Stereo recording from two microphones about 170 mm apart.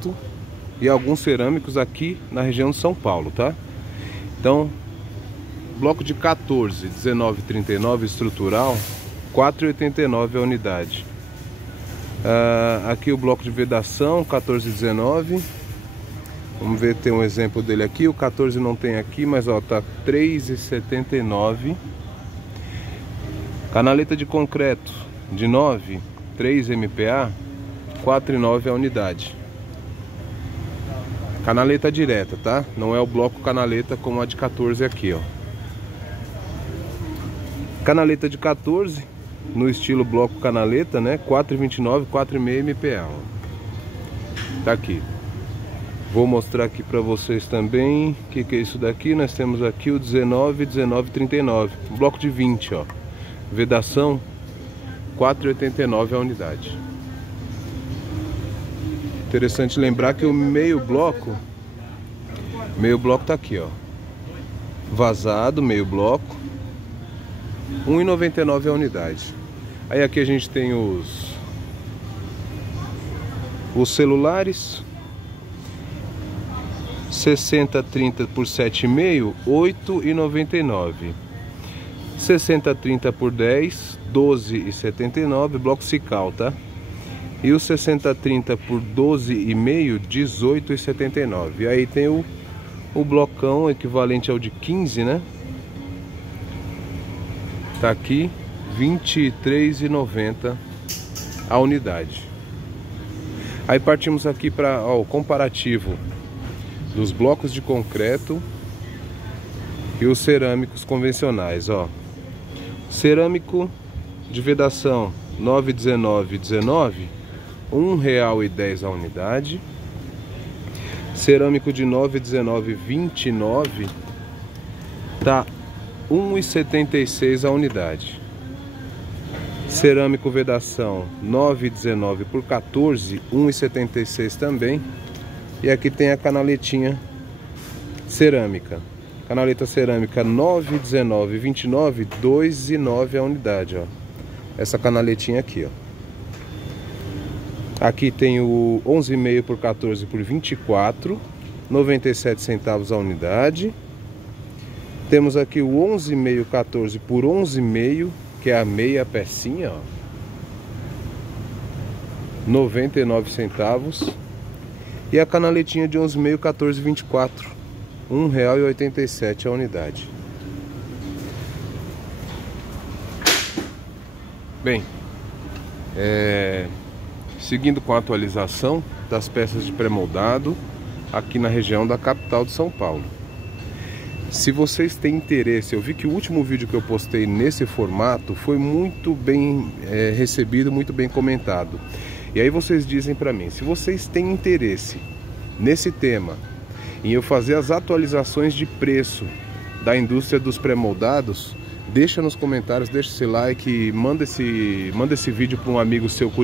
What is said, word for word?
e alguns cerâmicos aqui na região de São Paulo, tá? Então, bloco de quatorze, dezenove e trinta e nove estrutural, quatro reais e oitenta e nove centavos a unidade. Uh, aqui o bloco de vedação, quatorze e dezenove. Vamos ver, tem um exemplo dele aqui. O quatorze não tem aqui, mas ó, tá três reais e setenta e nove centavos. Canaleta de concreto de nove, três M P A, quatro reais e nove centavos a unidade. Canaleta direta, tá? Não é o bloco canaleta como a de quatorze aqui, ó. Canaleta de quatorze, no estilo bloco canaleta, né? quatro reais e vinte e nove centavos, quatro reais e meio M P A, ó. Tá aqui. Vou mostrar aqui pra vocês também o que, que é isso daqui. Nós temos aqui o dezenove, dezenove e trinta e nove. Bloco de vinte, ó. Vedação, quatro reais e oitenta e nove centavos a unidade. Interessante lembrar que o meio bloco, meio bloco tá aqui, ó. Vazado, meio bloco, um real e noventa e nove centavos a unidade. Aí aqui a gente tem os os celulares, sessenta trinta por sete vírgula cinco, oito reais e noventa e nove centavos. sessenta trinta por dez, doze reais e setenta e nove centavos, bloco Cical, tá? E o sessenta trinta por doze vírgula cinco, dezoito reais e setenta e nove centavos. E aí tem o, o blocão equivalente ao de quinze, né? Tá aqui, vinte e três reais e noventa centavos a unidade. Aí partimos aqui para o comparativo dos blocos de concreto e os cerâmicos convencionais, ó. Cerâmico de vedação nove, dezenove, dezenove, um real e dez centavos a unidade. Cerâmico de nove, dezenove, vinte e nove, tá um real e setenta e seis centavos a unidade. Cerâmico vedação nove, dezenove por quatorze, um real e setenta e seis centavos também. E aqui tem a canaletinha cerâmica. Canaleta cerâmica nove, dezenove, vinte e nove, dois reais e nove centavos a unidade, ó. Essa canaletinha aqui, ó. Aqui tem o onze vírgula cinco por quatorze por vinte e quatro, noventa e sete centavos a unidade. Temos aqui o onze vírgula cinco quatorze por onze vírgula cinco, que é a meia pecinha, ó. noventa e nove centavos. E a canaletinha de onze vírgula cinco quatorze por vinte e quatro, um real e oitenta e sete centavos a unidade. Bem, é, seguindo com a atualização das peças de pré-moldado aqui na região da capital de São Paulo. Se vocês têm interesse, eu vi que o último vídeo que eu postei nesse formato foi muito bem é, recebido, muito bem comentado. E aí vocês dizem para mim, se vocês têm interesse nesse tema, em eu fazer as atualizações de preço da indústria dos pré-moldados, deixa nos comentários, deixa esse like, manda esse, manda esse vídeo para um amigo seu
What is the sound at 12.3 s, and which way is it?
Speech, 10° right (ahead or behind).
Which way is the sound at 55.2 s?
10° right (ahead or behind).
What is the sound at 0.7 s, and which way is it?
Speech, 20° right (ahead or behind).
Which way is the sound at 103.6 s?
10° right (ahead or behind).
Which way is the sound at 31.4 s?
10° right (ahead or behind).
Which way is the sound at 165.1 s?
15° right (ahead or behind).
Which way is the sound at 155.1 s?
15° right (ahead or behind).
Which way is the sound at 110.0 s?
15° right (ahead or behind).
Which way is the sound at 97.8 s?
5° right (ahead or behind).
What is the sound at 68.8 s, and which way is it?
Speech, 20° right (ahead or behind).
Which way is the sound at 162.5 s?
10° right (ahead or behind).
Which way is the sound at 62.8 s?
Centre (ahead or behind).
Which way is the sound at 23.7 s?
10° right (ahead or behind).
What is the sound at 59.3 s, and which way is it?
Speech, centre (ahead or behind).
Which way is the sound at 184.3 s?
30° right (ahead or behind).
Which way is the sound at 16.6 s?
15° right (ahead or behind).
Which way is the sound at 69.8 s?
5° right (ahead or behind).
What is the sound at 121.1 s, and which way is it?
Speech, 10° right (ahead or behind).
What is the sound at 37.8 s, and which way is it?
Speech, 10° right (ahead or behind).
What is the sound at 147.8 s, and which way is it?
Speech, 15° right (ahead or behind).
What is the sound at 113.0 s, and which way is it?
Speech, 5° right (ahead or behind).